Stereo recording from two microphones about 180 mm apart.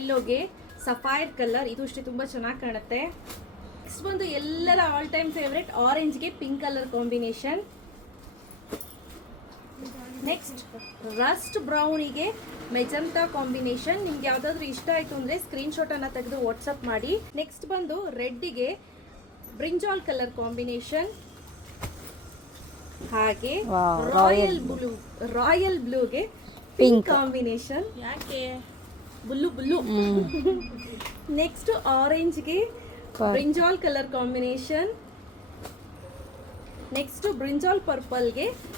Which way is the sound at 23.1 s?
15° right (ahead or behind).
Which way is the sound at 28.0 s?
35° right (ahead or behind).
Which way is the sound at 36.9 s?
15° right (ahead or behind).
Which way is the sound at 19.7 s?
20° right (ahead or behind).